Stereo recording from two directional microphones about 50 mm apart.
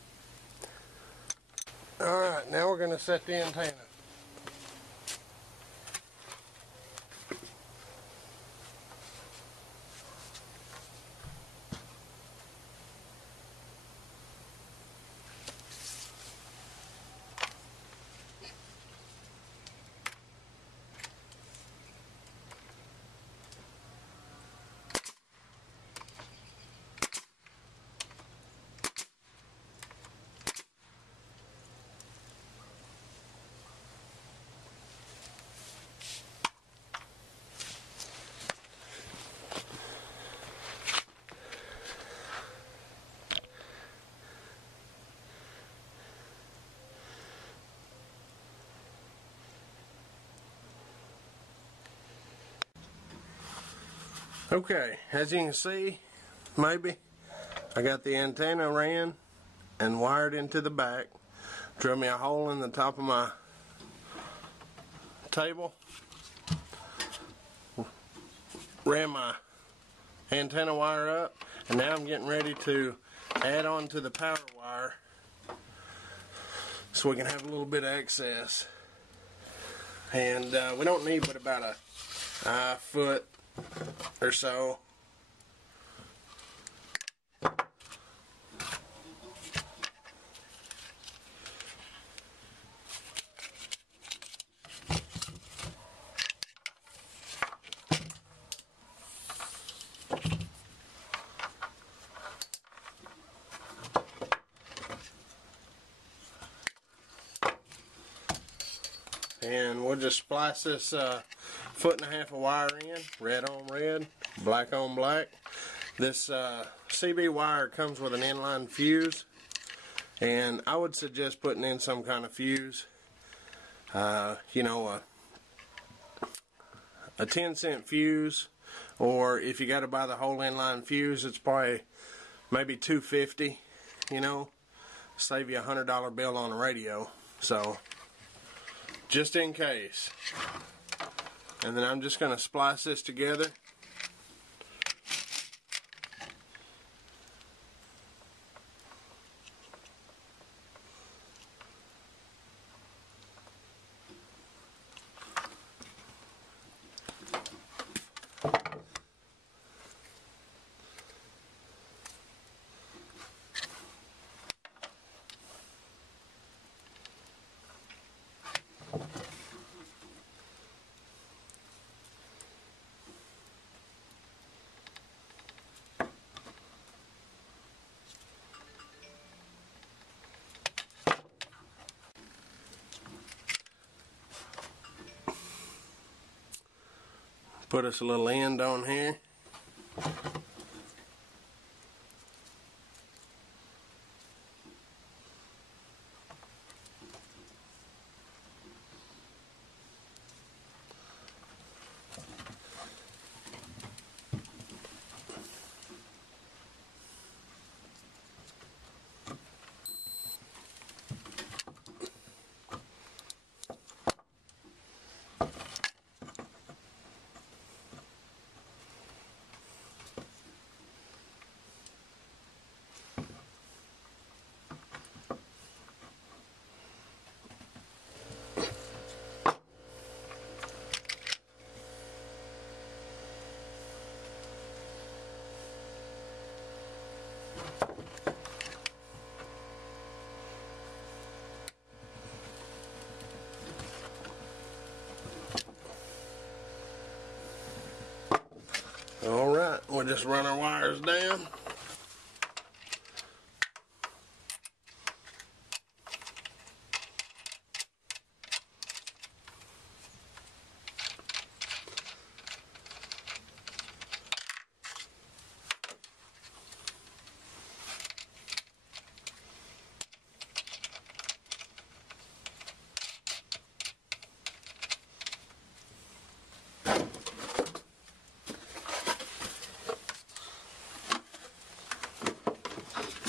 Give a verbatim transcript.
Alright, now we're going to set the antenna. Okay, as you can see, maybe, I got the antenna ran and wired into the back, drilled me a hole in the top of my table, ran my antenna wire up, and now I'm getting ready to add on to the power wire so we can have a little bit of excess. And uh, we don't need but about a, a foot or so. And we'll just splice this uh, foot and a half of wire in, red on red, black on black. This uh, C B wire comes with an inline fuse, and I would suggest putting in some kind of fuse. Uh, you know, a, a ten cent fuse, or if you got to buy the whole inline fuse, it's probably maybe two fifty. You know, save you a hundred dollar bill on a radio. So, just in case. And then I'm just going to splice this together. Put us a little end on here. Alright, we'll just run our wires down.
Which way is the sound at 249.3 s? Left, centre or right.
Right.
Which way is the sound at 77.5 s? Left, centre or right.
Right.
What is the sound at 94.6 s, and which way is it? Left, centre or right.
Rub, centre.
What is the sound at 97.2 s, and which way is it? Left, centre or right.
Chopping, centre.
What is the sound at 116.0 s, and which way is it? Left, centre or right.
Speech, right.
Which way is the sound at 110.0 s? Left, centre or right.
Right.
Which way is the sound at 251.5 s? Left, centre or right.
Centre.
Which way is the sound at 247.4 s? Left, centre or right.
Right.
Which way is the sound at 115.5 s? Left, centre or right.
Right.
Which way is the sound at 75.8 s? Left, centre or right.
Right.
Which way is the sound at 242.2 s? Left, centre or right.
Right.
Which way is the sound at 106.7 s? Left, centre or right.
Centre.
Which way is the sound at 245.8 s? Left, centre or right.
Right.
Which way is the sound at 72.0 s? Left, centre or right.
Right.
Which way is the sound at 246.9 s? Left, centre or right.
Right.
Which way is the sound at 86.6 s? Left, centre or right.
Centre.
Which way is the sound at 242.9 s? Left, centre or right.
Centre.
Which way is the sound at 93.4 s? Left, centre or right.
Centre.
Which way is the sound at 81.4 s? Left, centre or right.
Right.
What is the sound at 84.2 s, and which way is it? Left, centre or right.
Speech, right.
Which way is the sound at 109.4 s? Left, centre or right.
Right.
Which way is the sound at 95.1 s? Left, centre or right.
Centre.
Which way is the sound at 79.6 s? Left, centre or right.
Right.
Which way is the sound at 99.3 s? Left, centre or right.
Centre.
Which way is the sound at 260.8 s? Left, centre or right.
Centre.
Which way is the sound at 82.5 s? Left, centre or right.
Right.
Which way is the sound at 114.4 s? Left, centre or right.
Right.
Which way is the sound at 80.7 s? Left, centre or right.
Right.